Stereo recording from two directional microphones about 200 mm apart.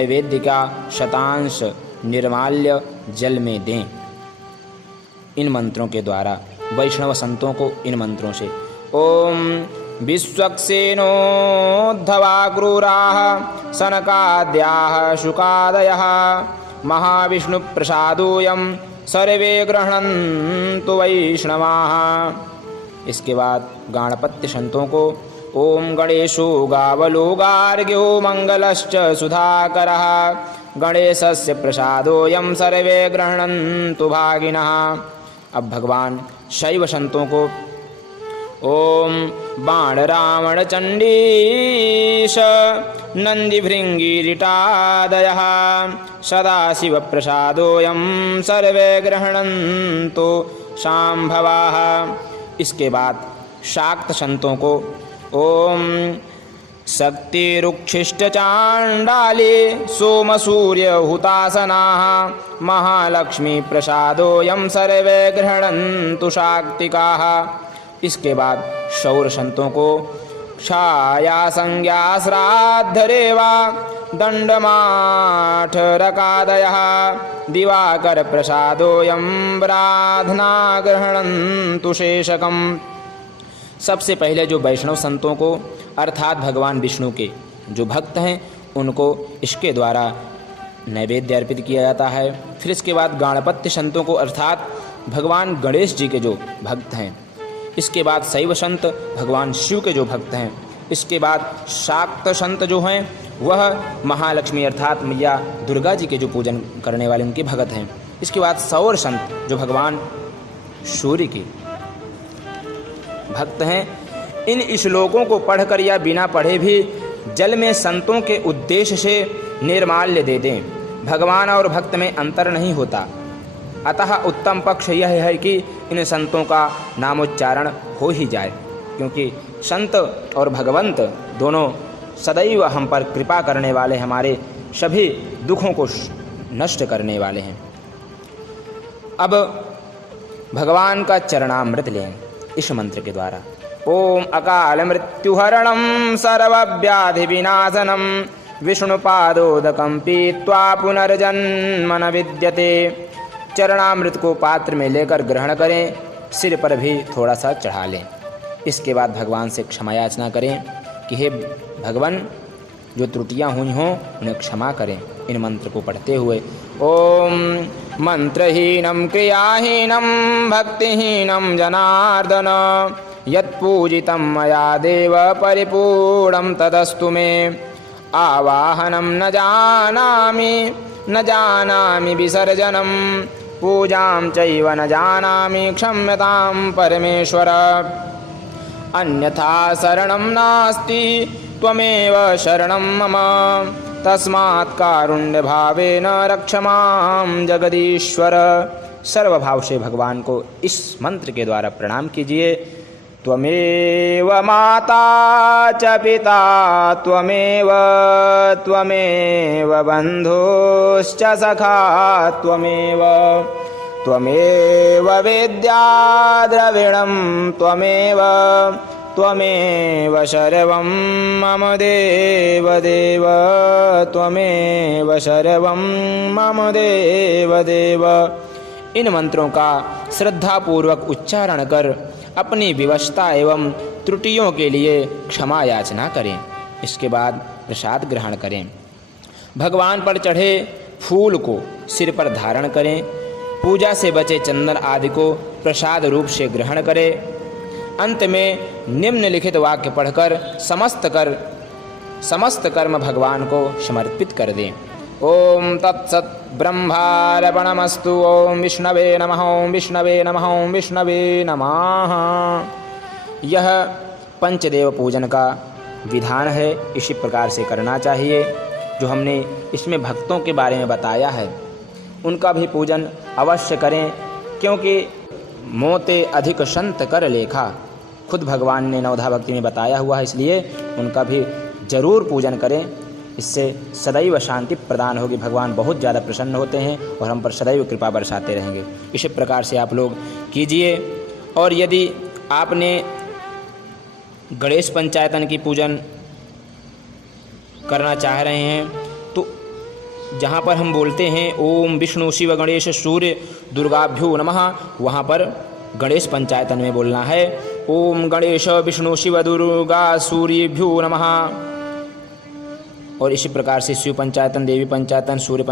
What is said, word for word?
नैवेद्य का शतांश निर्माल्य जल में दें। इन मंत्रों के द्वारा वैष्णव संतों को इन मंत्रों से ओम विश्वक्सेनोद्धवा क्रूराः सनकाद्याः शुकादयः महाविष्णु प्रसादोऽयं सर्वे गृह्णन्तु वैष्णवाः। इसके बाद गाणपत्य संतों को ओम गणेशो गावलो गार्ग्यो मंगलश्च सुधाकरः गणेशस्य प्रसादोऽयं सर्वे गृह्णन्तु भागिनः। अब भगवान शैव संतों को ओम बाण रावण चंडीश नंदीभृंगीरिटादयः सदाशिव प्रसादोऽयं सर्वे गृह्णन्तु शाम्भवाः। इसके बाद शाक्त संतों को ओम शक्तिरुच्छिष्ट चांडाली सोम सूर्य हुतासनाः महालक्ष्मी प्रसादोऽयं सर्वे गृह्णन्तु शाक्तिकाः। इसके बाद शौर संतों को छाया संज्ञा श्राद्धरेवा दंडमाठ रकादयः दिवाकर प्रसादोऽयं ब्राध्ना गृह्णन्तु शेषकम्। सबसे पहले जो वैष्णव संतों को अर्थात भगवान विष्णु के जो भक्त हैं उनको इसके द्वारा नैवेद्य अर्पित किया जाता है। फिर इसके बाद गाणपत्य संतों को अर्थात भगवान गणेश जी के जो भक्त हैं, इसके बाद शैव संत भगवान शिव के जो भक्त हैं, इसके बाद शाक्त संत जो हैं वह महालक्ष्मी अर्थात मैया दुर्गा जी के जो पूजन करने वाले उनके भगत हैं। इसके बाद सौर संत जो भगवान सूर्य के भक्त हैं। इन श्लोकों को पढ़कर या बिना पढ़े भी जल में संतों के उद्देश्य से निर्माल्य दे दें। भगवान और भक्त में अंतर नहीं होता, अतः उत्तम पक्ष यह है कि इन संतों का नामोच्चारण हो ही जाए, क्योंकि संत और भगवंत दोनों सदैव हम पर कृपा करने वाले, हमारे सभी दुखों को नष्ट करने वाले हैं। अब भगवान का चरणामृत लें इस मंत्र के द्वारा। ओम अकाल मृत्युहरणं सर्वव्याधि विनाशनं विष्णुपादोदकं पीत्वा पुनर्जन्म न विद्यते। चरणामृत को पात्र में लेकर ग्रहण करें, सिर पर भी थोड़ा सा चढ़ा लें। इसके बाद भगवान से क्षमा याचना करें कि हे भगवान, जो त्रुटियां हुई हों उन्हें क्षमा करें। इन मंत्र को पढ़ते हुए ओम मंत्रहीनम क्रियाहीनम भक्तिहीनम जनार्दन यत्पूजितं मया देव परिपूर्णं तदस्तु मे। आवाहनं न जानामि न जानामि विसर्जनं पूजां चैव न जानामि क्षम्यतां परमेश्वर। अन्यथा शरणं नास्ति त्वमेव शरणं मम तस्मात् कारुण्यभावेन रक्ष मां जगदीश्वर। सर्वभाव से भगवान को इस मंत्र के द्वारा प्रणाम कीजिए। त्वमेव माता च पिता त्वमेव त्वमेव बन्धुश्च सखा त्वमेव त्वमेव विद्या द्रविणं त्वमेव त्वमेव सर्वं मम देव देव त्वमेव सर्वं मम देव देव। इन मंत्रों का श्रद्धापूर्वक उच्चारण कर अपनी विवशता एवं त्रुटियों के लिए क्षमा याचना करें। इसके बाद प्रसाद ग्रहण करें। भगवान पर चढ़े फूल को सिर पर धारण करें। पूजा से बचे चंदन आदि को प्रसाद रूप से ग्रहण करें। अंत में निम्नलिखित वाक्य पढ़कर समस्त कर समस्त कर्म भगवान को समर्पित कर दें। ओम तत्सत् ब्रह्मार्पणमस्तु। ओम विष्णवे नमः। ओम विष्णवे नमः। ओम विष्णवे नमः। यह पंचदेव पूजन का विधान है, इसी प्रकार से करना चाहिए। जो हमने इसमें भक्तों के बारे में बताया है उनका भी पूजन अवश्य करें, क्योंकि मोते अधिक संत कर लेखा, खुद भगवान ने नवधा भक्ति में बताया हुआ है, इसलिए उनका भी जरूर पूजन करें। इससे सदैव शांति प्रदान होगी। भगवान बहुत ज़्यादा प्रसन्न होते हैं और हम पर सदैव कृपा बरसाते रहेंगे। इसी प्रकार से आप लोग कीजिए। और यदि आपने गणेश पंचायतन की पूजन करना चाह रहे हैं तो जहाँ पर हम बोलते हैं ओम विष्णु शिव गणेश सूर्य दुर्गाभ्यो नमः, वहाँ पर गणेश पंचायतन में बोलना है ओम गणेश विष्णु शिव दुर्गा सूर्यभ्यो नमः। और इसी प्रकार से शिव पंचायतन, देवी पंचायतन, सूर्य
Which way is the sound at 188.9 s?
20° left (ahead or behind).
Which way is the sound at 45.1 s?
30° left (ahead or behind).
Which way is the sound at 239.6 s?
25° left (ahead or behind).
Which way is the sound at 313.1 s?
25° left (ahead or behind).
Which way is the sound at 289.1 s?
30° left (ahead or behind).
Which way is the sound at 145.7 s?
Centre (ahead or behind).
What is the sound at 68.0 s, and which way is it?
Mantra, 25° left (ahead or behind).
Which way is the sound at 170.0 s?
10° left (ahead or behind).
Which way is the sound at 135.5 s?
10° left (ahead or behind).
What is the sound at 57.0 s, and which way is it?
Music, 30° left (ahead or behind).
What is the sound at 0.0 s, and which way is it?
Music, 25° left (ahead or behind).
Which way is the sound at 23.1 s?
25° left (ahead or behind).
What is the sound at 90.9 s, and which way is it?
A man's voice, 30° left (ahead or behind).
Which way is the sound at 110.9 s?
15° left (ahead or behind).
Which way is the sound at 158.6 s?
15° left (ahead or behind).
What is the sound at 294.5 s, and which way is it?
A man's voice, 40° left (ahead or behind).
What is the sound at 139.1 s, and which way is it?
A man's voice, 20° left (ahead or behind).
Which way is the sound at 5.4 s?
20° left (ahead or behind).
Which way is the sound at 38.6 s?
30° left (ahead or behind).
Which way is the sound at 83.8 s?
25° left (ahead or behind).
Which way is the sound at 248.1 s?
25° left (ahead or behind).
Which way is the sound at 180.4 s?
20° left (ahead or behind).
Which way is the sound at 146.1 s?
10° left (ahead or behind).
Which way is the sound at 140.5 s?
15° left (ahead or behind).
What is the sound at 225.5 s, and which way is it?
A man's voice, 30° left (ahead or behind).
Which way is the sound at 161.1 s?
20° left (ahead or behind).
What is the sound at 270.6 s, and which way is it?
Speech, 10° left (ahead or behind).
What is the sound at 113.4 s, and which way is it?
A man's voice, 15° left (ahead or behind).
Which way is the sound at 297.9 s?
30° left (ahead or behind).